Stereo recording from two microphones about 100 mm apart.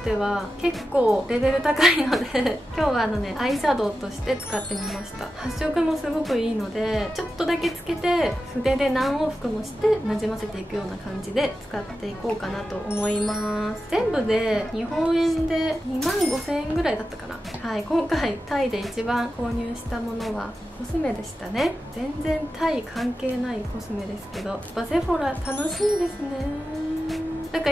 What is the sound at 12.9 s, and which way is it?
Music, 15° left (ahead or behind).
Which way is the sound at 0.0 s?
5° right (ahead or behind).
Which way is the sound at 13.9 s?
5° right (ahead or behind).